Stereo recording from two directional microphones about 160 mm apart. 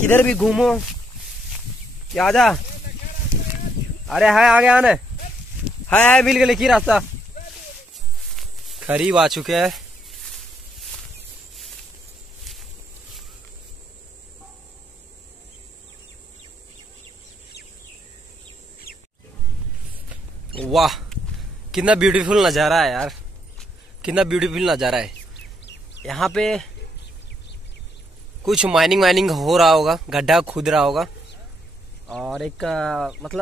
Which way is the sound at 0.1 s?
10° left (ahead or behind).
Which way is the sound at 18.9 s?
70° left (ahead or behind).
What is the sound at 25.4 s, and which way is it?
Bird, 90° left.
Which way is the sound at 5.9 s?
10° left (ahead or behind).